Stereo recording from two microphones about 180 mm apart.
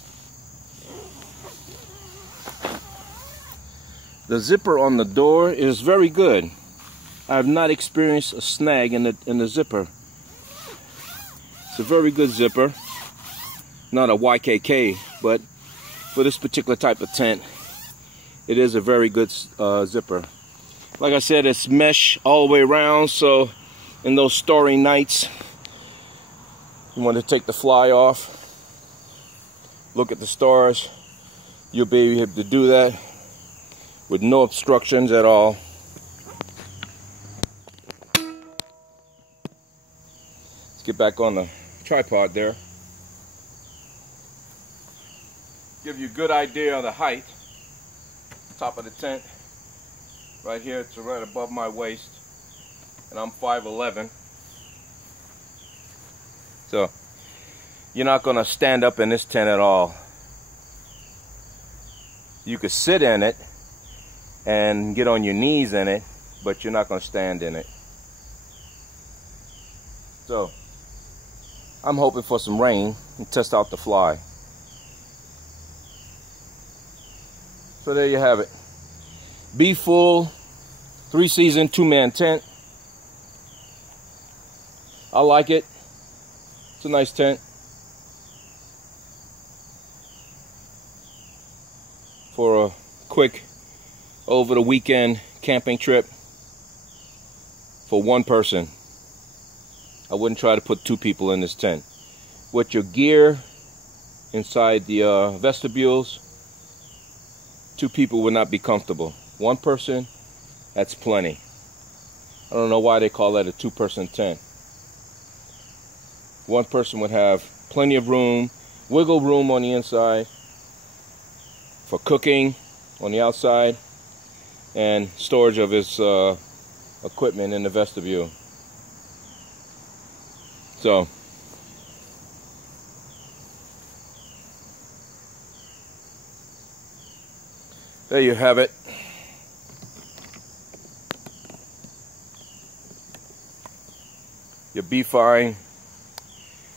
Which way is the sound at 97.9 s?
35° right (ahead or behind).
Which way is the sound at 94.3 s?
35° right (ahead or behind).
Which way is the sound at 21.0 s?
45° right (ahead or behind).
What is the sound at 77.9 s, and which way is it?
Speech, 20° right (ahead or behind).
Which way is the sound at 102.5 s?
30° right (ahead or behind).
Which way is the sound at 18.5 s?
35° right (ahead or behind).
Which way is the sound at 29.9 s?
45° right (ahead or behind).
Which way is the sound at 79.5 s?
25° right (ahead or behind).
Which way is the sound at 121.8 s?
40° right (ahead or behind).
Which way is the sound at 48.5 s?
5° right (ahead or behind).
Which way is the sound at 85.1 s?
35° right (ahead or behind).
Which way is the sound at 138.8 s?
30° right (ahead or behind).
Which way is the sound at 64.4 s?
15° right (ahead or behind).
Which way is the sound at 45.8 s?
10° right (ahead or behind).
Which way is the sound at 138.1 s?
15° right (ahead or behind).